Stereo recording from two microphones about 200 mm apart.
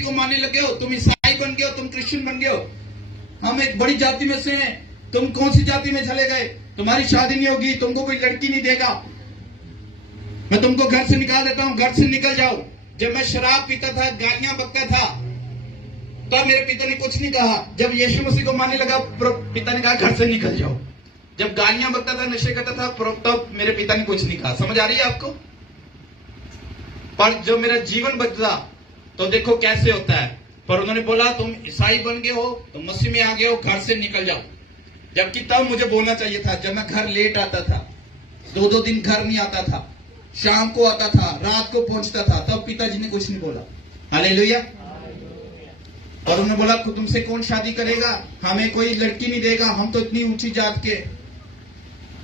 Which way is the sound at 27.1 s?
20° left (ahead or behind).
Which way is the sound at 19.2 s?
30° left (ahead or behind).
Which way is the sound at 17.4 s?
45° left (ahead or behind).